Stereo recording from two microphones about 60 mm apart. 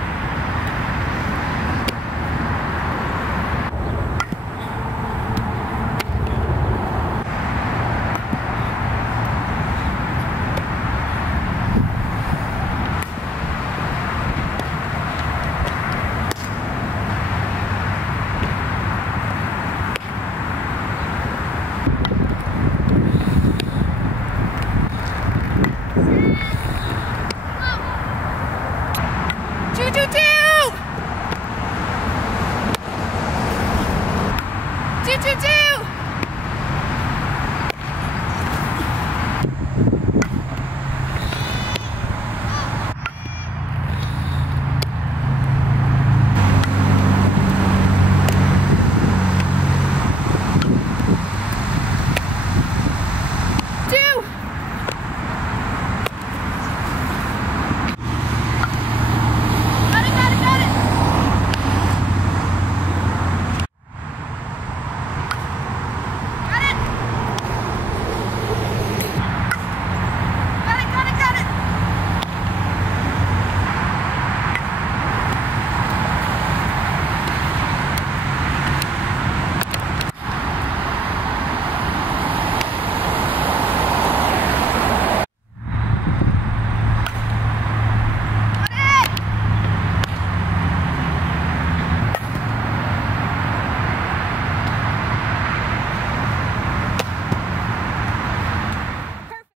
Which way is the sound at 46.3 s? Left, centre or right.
Right.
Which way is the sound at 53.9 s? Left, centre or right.
Right.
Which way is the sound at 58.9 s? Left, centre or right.
Right.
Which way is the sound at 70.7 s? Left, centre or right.
Centre.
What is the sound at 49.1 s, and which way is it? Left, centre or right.
Vehicle, right.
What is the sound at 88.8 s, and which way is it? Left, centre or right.
Vehicle, centre.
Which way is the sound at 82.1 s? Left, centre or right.
Right.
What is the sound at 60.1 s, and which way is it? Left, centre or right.
Vehicle, right.